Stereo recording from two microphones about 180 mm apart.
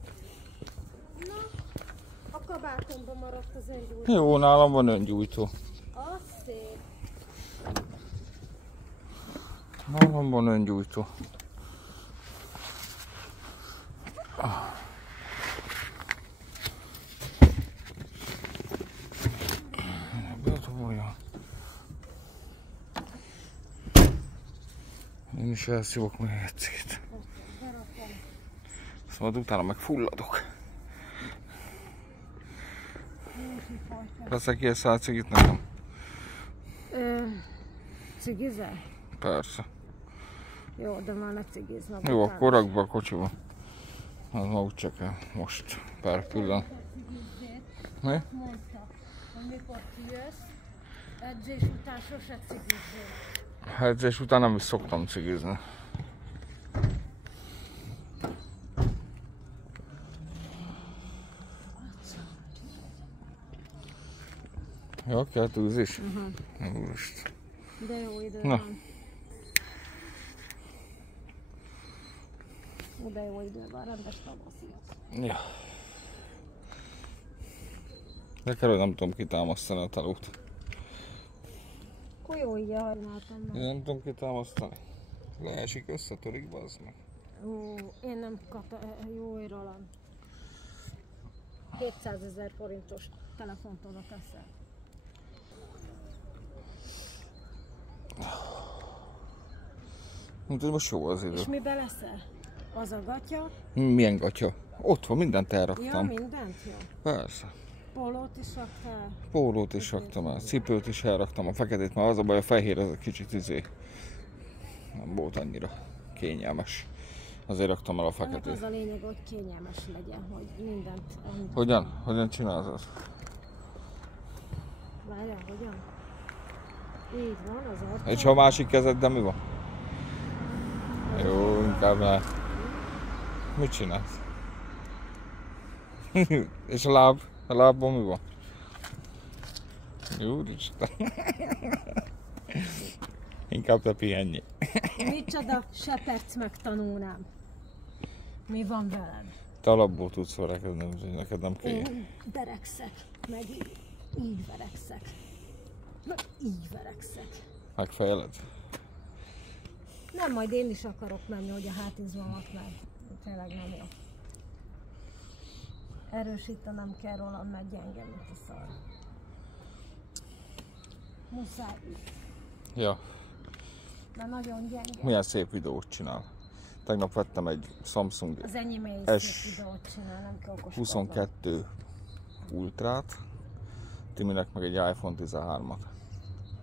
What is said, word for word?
Na, a kabátomban maradt az öngyújtó. Jó, nálam van öngyújtó. Az szép. Nálam van öngyújtó. Én is elszívok még egy-két. Szóval utána meg fulladok. Veszek ilyen száz cigit nekem? Ö, cigizel? Persze. Jó, de már ne cigiznak. Jó, akkor rakd be a kocsiba. Az ma úgy csak el most pár pillanat. Mi? Mondta, hogy mikor kijössz, edzés után sose cigizzél. Edzés után nem is szoktam cigizni. Ja, kell tűz is? Uh-huh. Úristen. De jó idő Na. van. De jó idő van, rendes tavaszi az. Ja. De kell, hogy nem tudom kitámasztani a telót. Akkor jó így hajnáltam meg. Én nem tudom kitámasztani. Leesik, összetörik, bazd meg. Ó, én nem kata... Jó, Roland. kétszázezer forintos telefont oda teszel. Mondod, most jó az idő. És mibe leszel? Az a gatya? Milyen gatya? Ott van, mindent elraktam. Ja, mindent? Jó. Persze. Pólót is raktál? Pólót is raktam el, cipőt is elraktam, a feketét, már az a baj, a fehér az egy kicsit izé. Nem volt annyira kényelmes. Azért raktam el a feketét. Hát az a lényeg, hogy kényelmes legyen, hogy mindent... mindent. Hogyan? Hogyan csinálsz azt? Várjál, hogyan? Így van, az arcán. És ha a másik kezeddel mi van? Jó, inkább ne. Mit csinálsz? És a láb? A lábban mi van? Úristen. Inkább te pihenjél. Micsoda, se perc megtanulnám. Mi van veled? Te alapból tudsz verekedni, neked nem kell. Én verekszek, meg így, így verekszek. Meg így verekszek. Megfejeled? Nem, majd én is akarok menni, hogy a hátizmamat meg. Tényleg nem jó. Erősítenem kell róla, mert gyenge, mint a szar. Muszáj itt. Ja. De nagyon gyenge. Milyen szép videót csinál. Tegnap vettem egy Samsung az enyém is szép videót csinál, nem kell okoskodni. huszonkettő Ultrát, Timinek meg egy iPhone tizenhármat.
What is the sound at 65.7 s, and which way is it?
Speech, 55° left (ahead or behind).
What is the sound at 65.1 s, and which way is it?
Speech, 25° left (ahead or behind).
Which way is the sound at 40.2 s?
40° left (ahead or behind).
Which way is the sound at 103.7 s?
35° left (ahead or behind).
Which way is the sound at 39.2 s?
40° left (ahead or behind).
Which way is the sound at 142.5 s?
50° left (ahead or behind).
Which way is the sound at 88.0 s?
5° left (ahead or behind).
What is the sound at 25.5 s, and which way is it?
Speech, 55° left (ahead or behind).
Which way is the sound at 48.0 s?
25° left (ahead or behind).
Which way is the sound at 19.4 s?
35° left (ahead or behind).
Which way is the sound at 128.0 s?
35° left (ahead or behind).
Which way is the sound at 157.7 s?
30° left (ahead or behind).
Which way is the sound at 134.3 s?
Centre (ahead or behind).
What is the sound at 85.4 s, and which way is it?
Speech, 25° left (ahead or behind).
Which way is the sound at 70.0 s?
10° left (ahead or behind).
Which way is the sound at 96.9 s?
20° left (ahead or behind).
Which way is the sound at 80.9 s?
40° left (ahead or behind).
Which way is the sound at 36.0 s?
45° left (ahead or behind).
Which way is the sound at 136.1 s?
40° left (ahead or behind).